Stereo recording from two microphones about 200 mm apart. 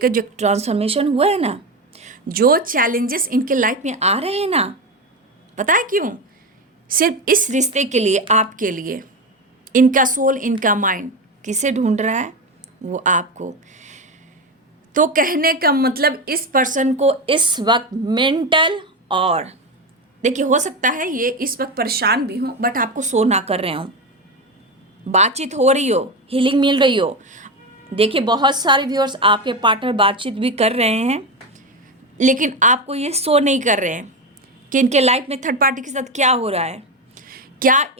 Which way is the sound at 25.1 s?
35° right (ahead or behind).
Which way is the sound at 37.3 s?
45° right (ahead or behind).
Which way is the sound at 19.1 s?
30° right (ahead or behind).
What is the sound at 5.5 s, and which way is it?
Speech, 40° right (ahead or behind).